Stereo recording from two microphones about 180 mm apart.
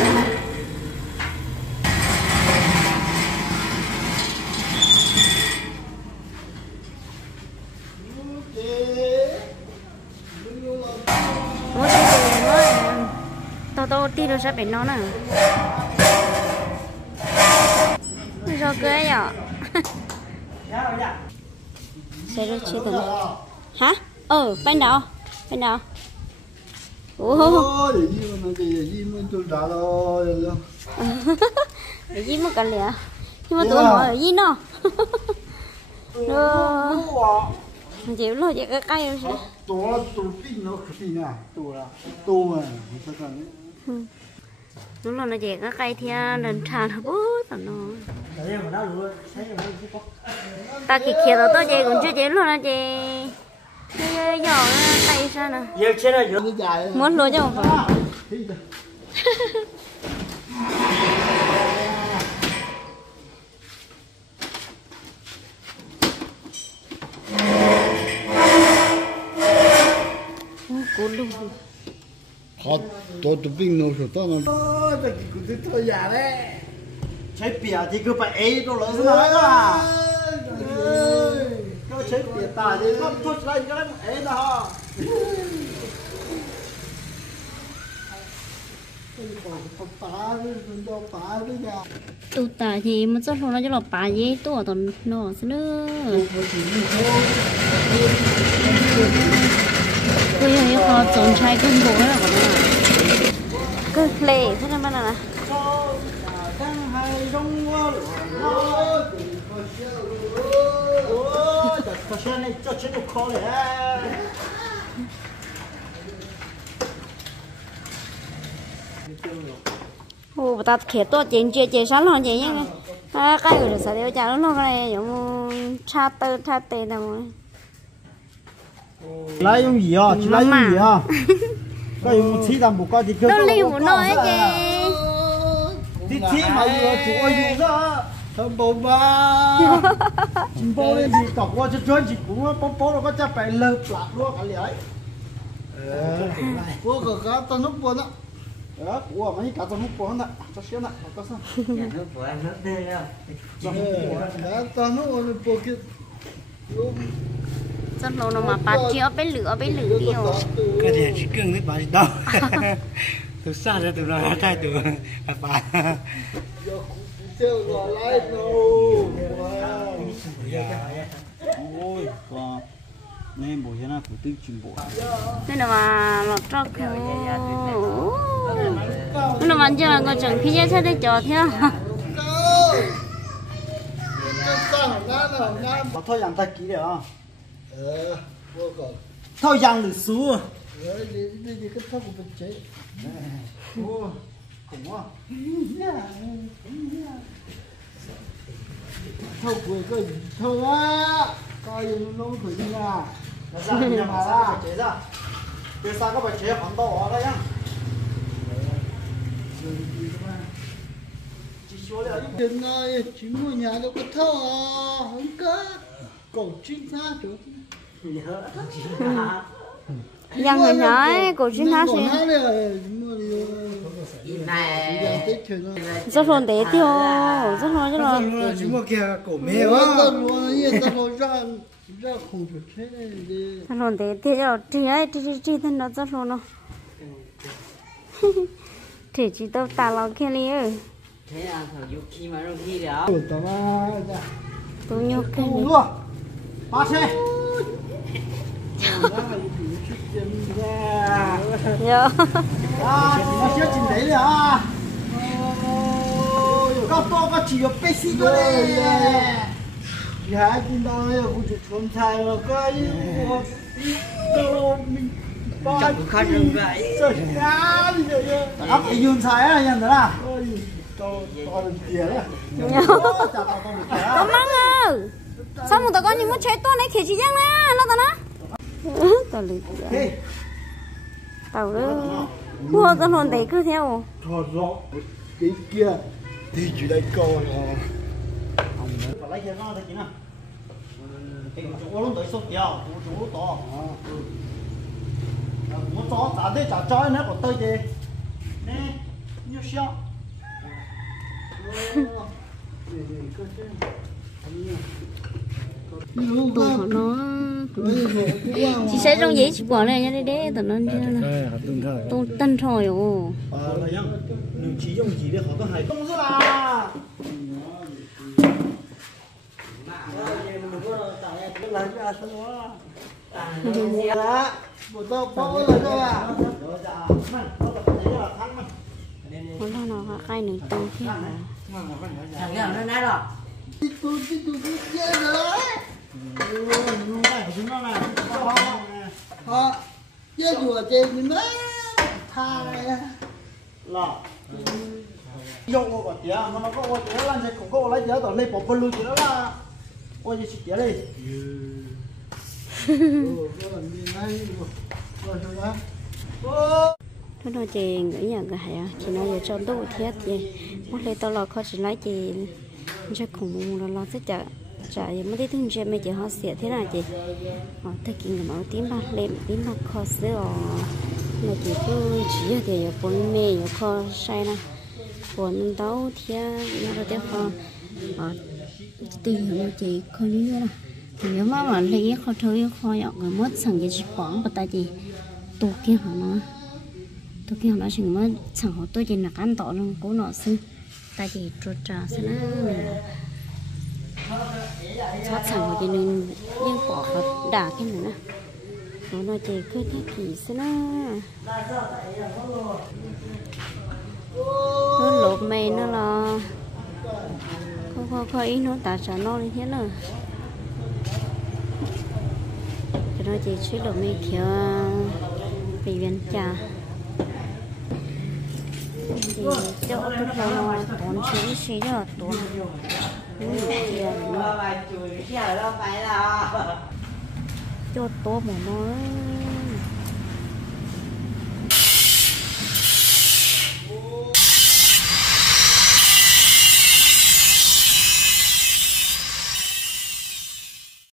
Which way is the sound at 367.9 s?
5° right (ahead or behind).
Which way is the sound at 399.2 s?
25° right (ahead or behind).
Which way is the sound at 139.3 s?
35° right (ahead or behind).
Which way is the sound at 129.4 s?
5° right (ahead or behind).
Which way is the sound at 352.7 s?
20° right (ahead or behind).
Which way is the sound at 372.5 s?
20° right (ahead or behind).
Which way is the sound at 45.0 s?
5° right (ahead or behind).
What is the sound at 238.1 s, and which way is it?
A woman's voice, 15° right (ahead or behind).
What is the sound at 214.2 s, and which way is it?
Singing, 65° left (ahead or behind).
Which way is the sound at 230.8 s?
55° left (ahead or behind).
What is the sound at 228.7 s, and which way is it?
A man's voice, 80° right.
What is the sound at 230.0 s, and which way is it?
Singing, 55° left (ahead or behind).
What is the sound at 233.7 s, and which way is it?
A woman's voice, 15° right (ahead or behind).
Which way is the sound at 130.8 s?
20° left (ahead or behind).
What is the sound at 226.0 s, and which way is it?
A woman's voice, 25° right (ahead or behind).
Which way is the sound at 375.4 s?
15° right (ahead or behind).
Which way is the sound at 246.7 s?
10° left (ahead or behind).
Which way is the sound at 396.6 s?
20° right (ahead or behind).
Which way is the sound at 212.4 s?
70° left (ahead or behind).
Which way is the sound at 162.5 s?
40° right (ahead or behind).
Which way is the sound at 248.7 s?
15° right (ahead or behind).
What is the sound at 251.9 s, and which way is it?
A woman's voice, 15° right (ahead or behind).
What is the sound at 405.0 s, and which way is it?
A woman's voice, 20° right (ahead or behind).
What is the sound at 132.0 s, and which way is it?
A man's voice, 40° left (ahead or behind).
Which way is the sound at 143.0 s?
Centre (ahead or behind).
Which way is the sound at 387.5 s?
5° right (ahead or behind).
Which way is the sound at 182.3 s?
40° left (ahead or behind).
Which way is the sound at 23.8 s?
25° right (ahead or behind).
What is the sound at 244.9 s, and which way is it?
A woman's voice, 15° right (ahead or behind).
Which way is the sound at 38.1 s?
25° right (ahead or behind).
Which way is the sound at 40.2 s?
10° left (ahead or behind).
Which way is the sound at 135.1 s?
90° right.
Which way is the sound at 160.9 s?
45° right (ahead or behind).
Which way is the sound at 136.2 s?
75° right (ahead or behind).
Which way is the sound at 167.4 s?
35° left (ahead or behind).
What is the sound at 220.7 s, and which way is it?
A woman's voice, 10° right (ahead or behind).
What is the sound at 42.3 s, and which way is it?
Speech, centre (ahead or behind).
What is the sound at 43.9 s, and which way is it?
Speech, 15° right (ahead or behind).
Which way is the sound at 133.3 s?
5° right (ahead or behind).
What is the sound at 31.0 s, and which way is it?
A woman's voice, 15° right (ahead or behind).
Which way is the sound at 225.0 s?
60° left (ahead or behind).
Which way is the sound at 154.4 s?
45° left (ahead or behind).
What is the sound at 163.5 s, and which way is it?
A man's voice, 40° right (ahead or behind).